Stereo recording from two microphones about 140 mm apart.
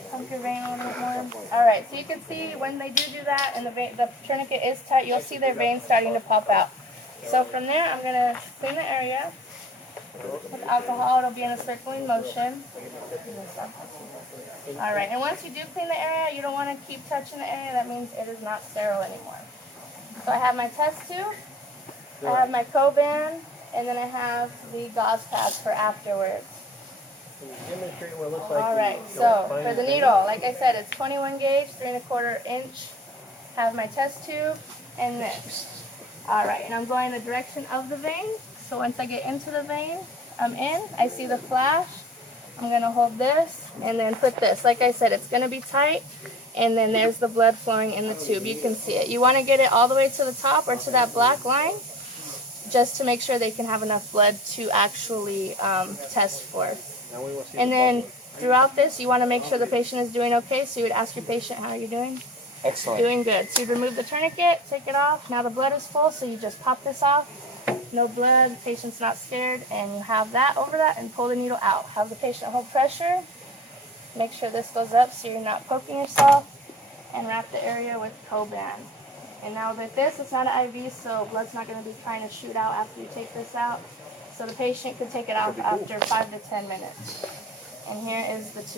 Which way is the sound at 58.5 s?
40° right (ahead or behind).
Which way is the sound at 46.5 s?
40° right (ahead or behind).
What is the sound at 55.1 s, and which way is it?
Speech, 35° right (ahead or behind).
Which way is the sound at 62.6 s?
45° right (ahead or behind).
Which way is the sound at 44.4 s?
30° right (ahead or behind).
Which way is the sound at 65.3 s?
30° right (ahead or behind).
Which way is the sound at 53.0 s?
40° right (ahead or behind).